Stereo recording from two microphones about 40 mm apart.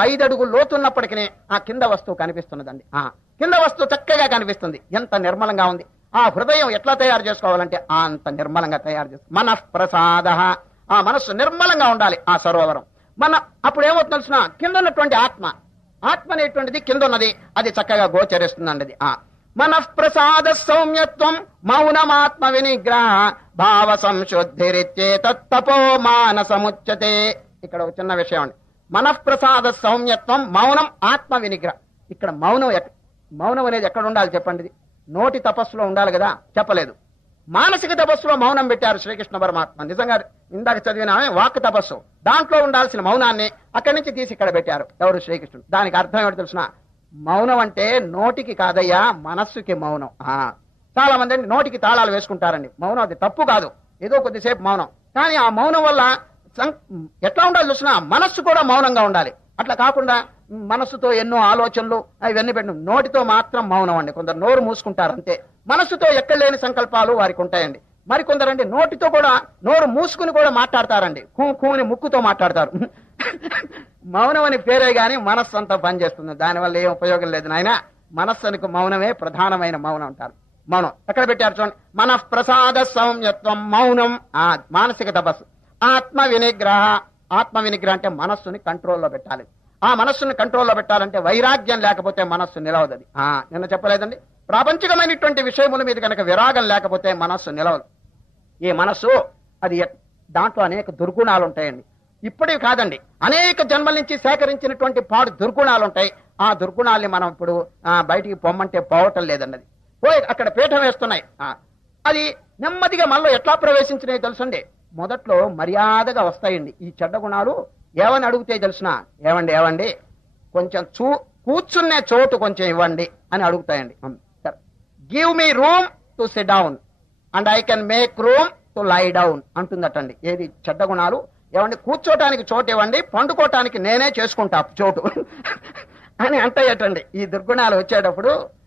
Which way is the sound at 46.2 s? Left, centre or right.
Left.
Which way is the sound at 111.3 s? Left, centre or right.
Left.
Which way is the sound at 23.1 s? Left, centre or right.
Left.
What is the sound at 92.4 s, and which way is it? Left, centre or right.
A woman's voice, left.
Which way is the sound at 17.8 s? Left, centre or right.
Left.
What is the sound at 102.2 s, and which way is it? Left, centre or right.
Speech, left.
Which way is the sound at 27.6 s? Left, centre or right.
Centre.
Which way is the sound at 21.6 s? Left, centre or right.
Left.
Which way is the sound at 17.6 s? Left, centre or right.
Left.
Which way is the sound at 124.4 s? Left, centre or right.
Left.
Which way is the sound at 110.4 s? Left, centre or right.
Left.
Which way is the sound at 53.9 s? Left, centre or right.
Left.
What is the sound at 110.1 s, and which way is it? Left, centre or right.
Speech, left.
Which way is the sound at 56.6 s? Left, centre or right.
Left.